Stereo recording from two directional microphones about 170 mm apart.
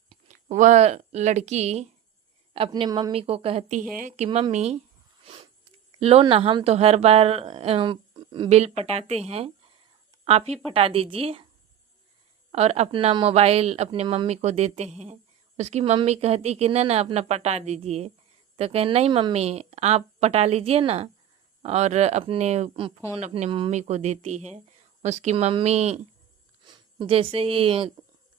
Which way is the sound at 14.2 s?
40° right (ahead or behind).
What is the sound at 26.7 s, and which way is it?
Speech, 30° right (ahead or behind).